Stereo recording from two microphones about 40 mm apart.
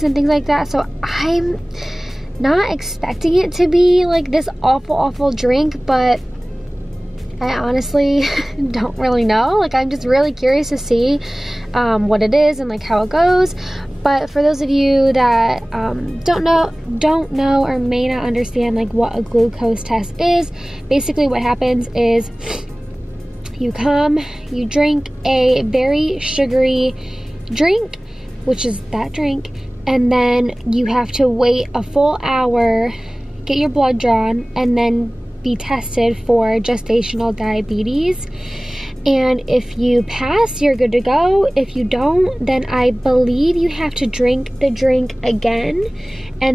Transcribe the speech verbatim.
and things like that. So I'm not expecting it to be like this awful, awful drink, but I honestly don't really know. Like, I'm just really curious to see um, what it is and like how it goes. But for those of you that um, don't know, don't know or may not understand like what a glucose test is, basically what happens is you come, you drink a very sugary drink, which is that drink, and then you have to wait a full hour, get your blood drawn, and then be tested for gestational diabetes. And if you pass, you're good to go. If you don't, then I believe you have to drink the drink again, and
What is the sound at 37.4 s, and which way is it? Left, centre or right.
A woman's voice, centre.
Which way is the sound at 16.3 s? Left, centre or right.
Centre.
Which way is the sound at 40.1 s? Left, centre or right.
Centre.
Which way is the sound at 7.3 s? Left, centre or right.
Centre.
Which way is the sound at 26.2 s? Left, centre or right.
Right.